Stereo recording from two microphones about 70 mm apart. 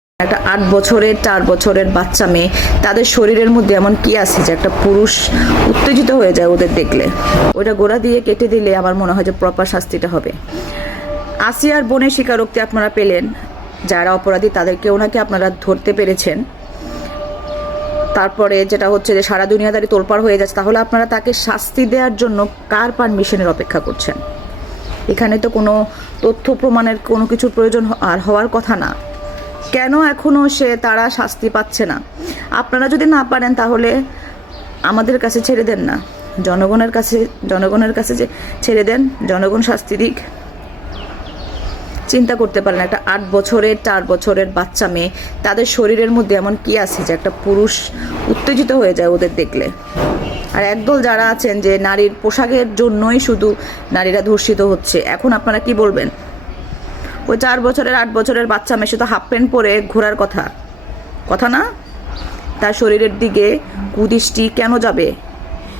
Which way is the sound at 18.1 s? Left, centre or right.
Left.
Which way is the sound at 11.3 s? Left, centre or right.
Left.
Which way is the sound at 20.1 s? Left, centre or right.
Left.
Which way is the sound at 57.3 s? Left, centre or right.
Left.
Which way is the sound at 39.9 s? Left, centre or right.
Left.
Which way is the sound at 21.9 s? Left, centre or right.
Left.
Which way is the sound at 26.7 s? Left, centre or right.
Left.